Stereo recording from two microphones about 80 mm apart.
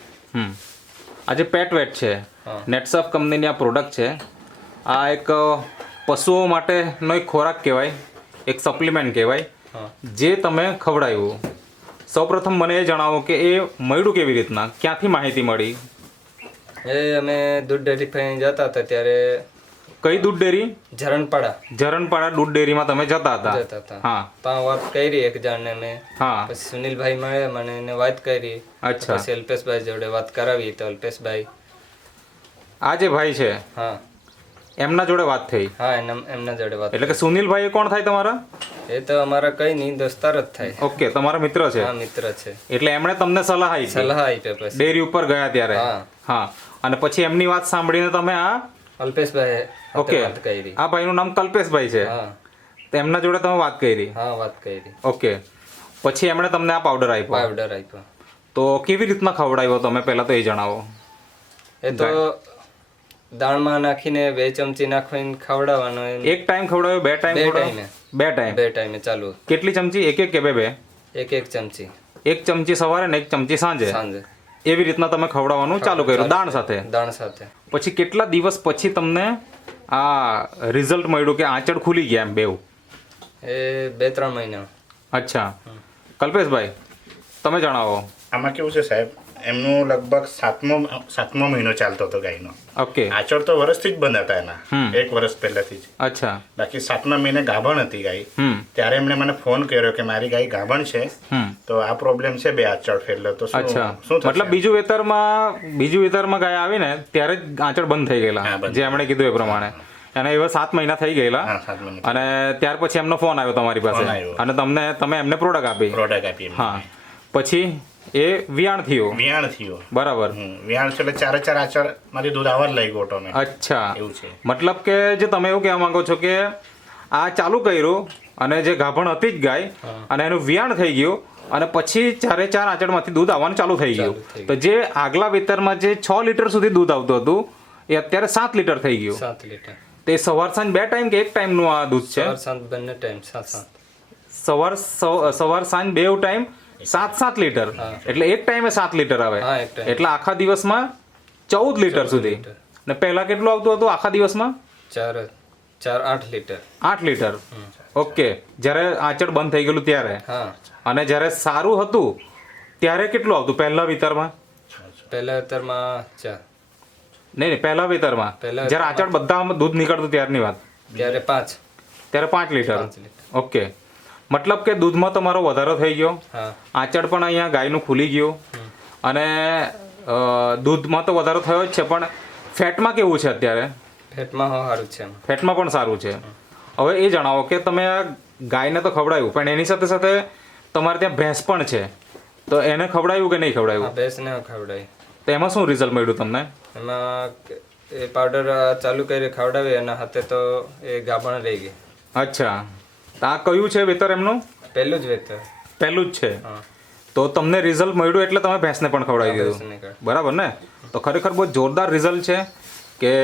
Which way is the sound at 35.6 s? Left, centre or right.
Centre.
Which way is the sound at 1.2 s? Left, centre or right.
Centre.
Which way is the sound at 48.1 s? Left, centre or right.
Centre.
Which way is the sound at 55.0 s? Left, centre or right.
Centre.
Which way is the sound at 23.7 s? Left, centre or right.
Centre.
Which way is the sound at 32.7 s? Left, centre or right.
Centre.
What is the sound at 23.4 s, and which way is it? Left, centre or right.
Speech, centre.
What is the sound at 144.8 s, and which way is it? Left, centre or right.
Speech, centre.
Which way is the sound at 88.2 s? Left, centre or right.
Centre.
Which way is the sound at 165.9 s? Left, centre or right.
Centre.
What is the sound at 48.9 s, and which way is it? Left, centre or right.
Speech, right.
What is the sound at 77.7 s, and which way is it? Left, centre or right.
Speech, centre.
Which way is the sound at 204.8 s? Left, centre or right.
Centre.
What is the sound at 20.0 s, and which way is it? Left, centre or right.
Speech, centre.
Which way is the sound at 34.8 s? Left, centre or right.
Centre.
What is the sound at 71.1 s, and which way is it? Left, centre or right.
Speech, centre.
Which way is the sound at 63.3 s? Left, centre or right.
Centre.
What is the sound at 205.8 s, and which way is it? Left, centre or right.
Speech, centre.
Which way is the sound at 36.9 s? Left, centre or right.
Centre.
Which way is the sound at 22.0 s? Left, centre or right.
Centre.